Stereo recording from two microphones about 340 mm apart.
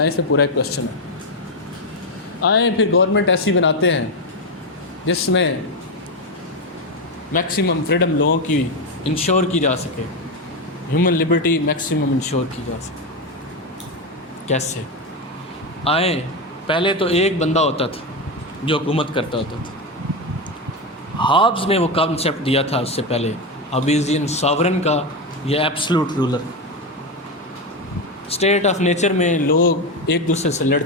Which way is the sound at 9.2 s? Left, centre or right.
Centre.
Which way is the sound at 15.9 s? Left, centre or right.
Centre.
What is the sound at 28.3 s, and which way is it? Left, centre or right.
A man's voice, centre.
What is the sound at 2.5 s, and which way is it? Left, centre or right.
Speech, left.